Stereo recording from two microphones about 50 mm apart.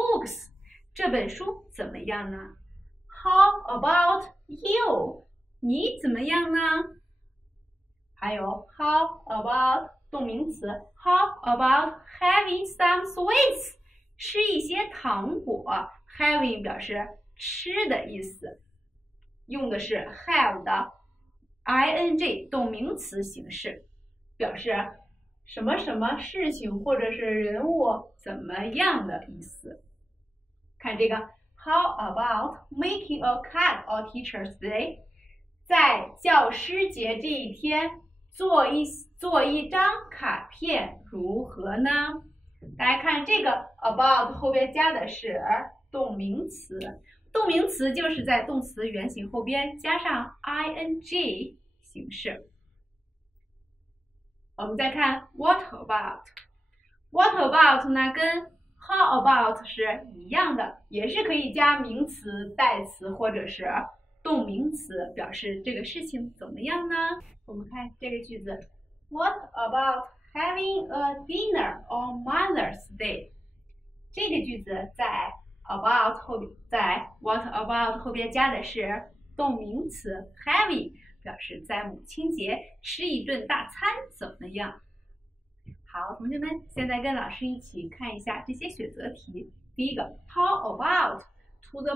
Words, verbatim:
Books 这本书怎么样呢 ？How about you？ 你怎么样呢？还有 How about 动名词 ？How about having some sweets？ 吃一些糖果 ，having 表示吃的意思，用的是 have 的 ing 动名词形式，表示什么什么事情或者是人物怎么样的意思。看这个 How about making a card on Teachers' Day？ 在教师节这一天做一做一张卡片如何呢？大家看这个 about 后边加的是动名词，动名词就是在动词原形后边加上 ing 形式。我们再看 What about？What about 呢？跟 How about 是一样的，也是可以加名词、代词或者是动名词，表示这个事情怎么样呢？我们看这个句子 ，What about having a dinner on Mother's Day？ 这个句子在 about 后边，在 What about 后边加的是动名词 having， 表示在母亲节吃一顿大餐怎么样？好，同学们，现在跟老师一起看一下这些选择题。第一个 ，How about to the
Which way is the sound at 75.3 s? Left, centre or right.
Centre.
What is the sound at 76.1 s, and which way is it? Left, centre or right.
A woman's voice, centre.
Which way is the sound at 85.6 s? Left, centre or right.
Centre.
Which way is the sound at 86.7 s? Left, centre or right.
Centre.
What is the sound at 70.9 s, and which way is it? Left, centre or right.
Child singing, left.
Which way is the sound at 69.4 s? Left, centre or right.
Centre.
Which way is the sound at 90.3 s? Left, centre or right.
Centre.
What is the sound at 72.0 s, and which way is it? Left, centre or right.
A woman's voice, centre.